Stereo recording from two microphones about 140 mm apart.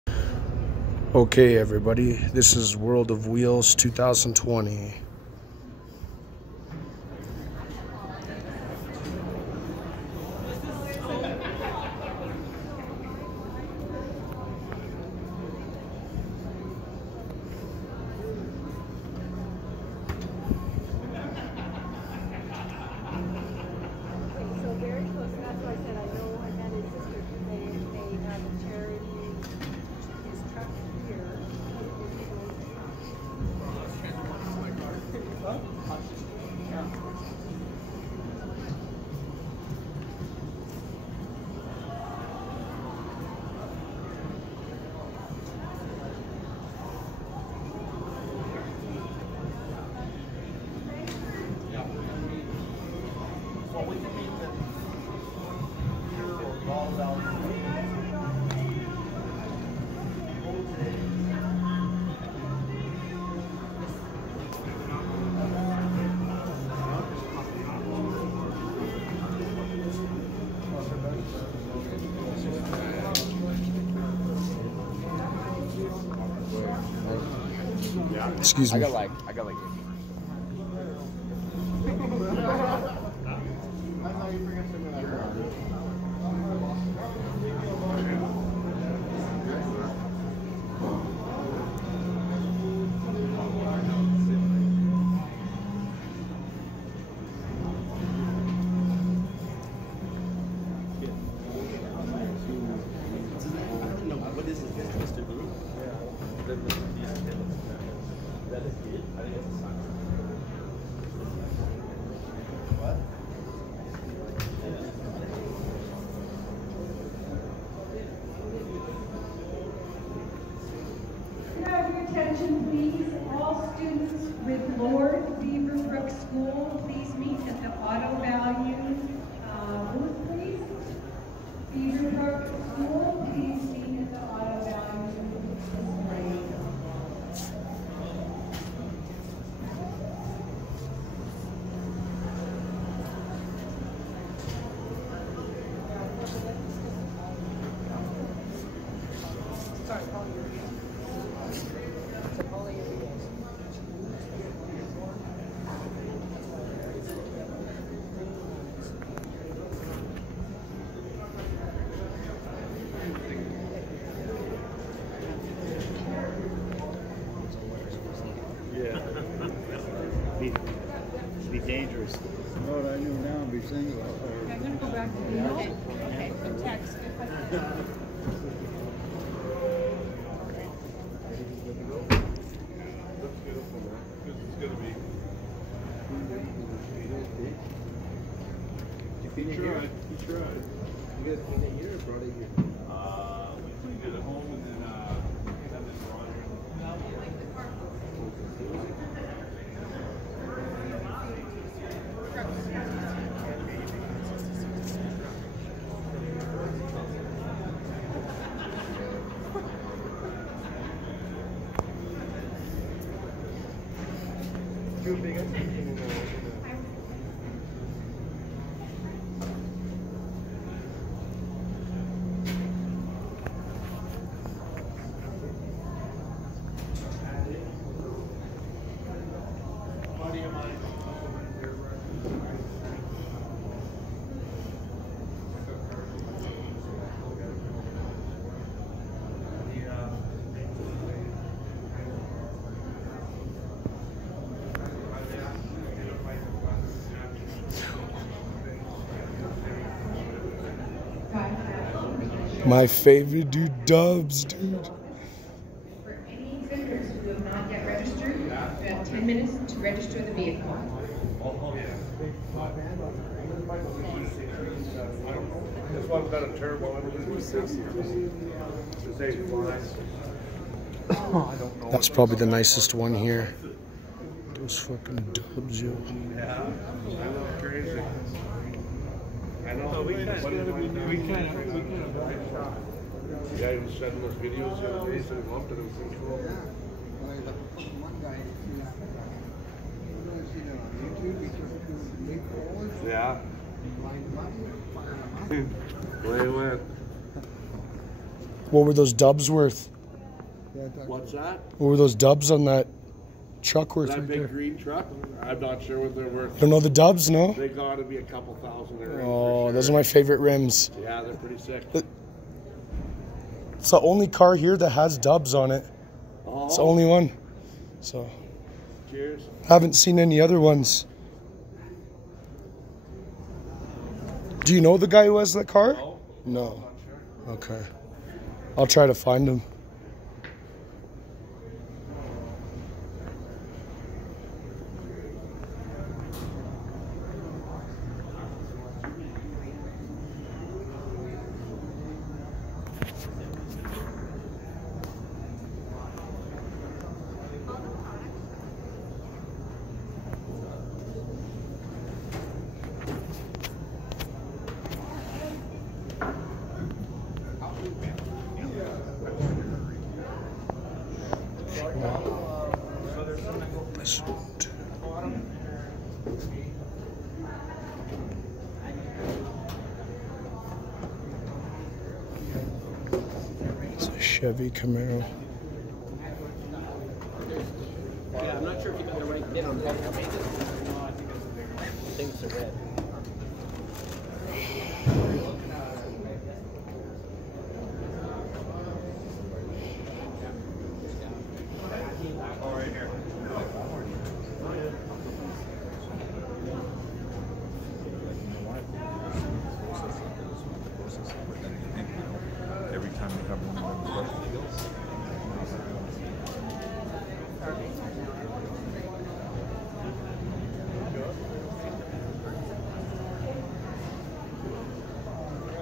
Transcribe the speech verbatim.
Okay, everybody, this is World of Wheels two thousand twenty. Excuse me. I got like, I got like. I thought you forgot something like that. What is it, Mister Blue? That is it. I think it's a sign. What? Can I have your attention, please? All students with Lord Beaverbrook School, please meet at the Auto Value uh, booth, please. Beaverbrook School, please meet at the Auto Value display. Be, be dangerous. You know what I knew now? Be single. Okay, I'm going to go back to the email. Okay. Okay. The text. He tried. He tried. You guys cleaned it here or brought it here? Uh, we cleaned it at home and then uh, had this brought here. You like the car? Too big. My favorite dude, Dubs, dude. For any vendors who have not yet registered, you have ten minutes to register the vehicle. Oh, yeah. This one's got a turbo under it. That's probably the nicest one here. Those fucking Dubs, yo. Yeah, I know, crazy. I know. Oh, we kind of, we kind of, we kind of got a shot. Yeah, he was sending those videos the other day, so he loved it. It was pretty cool. Yeah. One guy, yeah. Way it went. What were those Dubs worth? What's that? What were those Dubs on that truck worth? That right big there? Green truck? I'm not sure what they're worth. Don't know the Dubs, no? They got to be a couple thousand. Oh, sure. Those are my favorite rims. Yeah, they're pretty sick. It's the only car here that has Dubs on it. Oh. It's the only one. So. Cheers. Haven't seen any other ones. Do you know the guy who has that car? No. No. I'm not sure. Okay. I'll try to find him. This one too. It's a Chevy Camaro. Yeah, I'm not sure if you got the right bit on that. No, I think it's a big one. I think it's a red.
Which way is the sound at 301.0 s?
45° left (ahead or behind).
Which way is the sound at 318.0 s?
30° left (ahead or behind).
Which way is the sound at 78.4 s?
25° left (ahead or behind).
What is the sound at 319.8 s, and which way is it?
Speech, 35° left (ahead or behind).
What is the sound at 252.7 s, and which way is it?
A man's voice, 30° left (ahead or behind).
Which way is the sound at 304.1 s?
45° left (ahead or behind).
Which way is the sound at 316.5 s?
50° left (ahead or behind).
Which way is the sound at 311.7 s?
45° left (ahead or behind).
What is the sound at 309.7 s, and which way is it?
Speech, 65° left (ahead or behind).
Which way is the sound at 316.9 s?
70° left (ahead or behind).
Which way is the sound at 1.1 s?
5° left (ahead or behind).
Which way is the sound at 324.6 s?
10° left (ahead or behind).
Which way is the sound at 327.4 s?
15° left (ahead or behind).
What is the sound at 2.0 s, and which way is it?
Speech, 20° left (ahead or behind).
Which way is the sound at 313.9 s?
40° left (ahead or behind).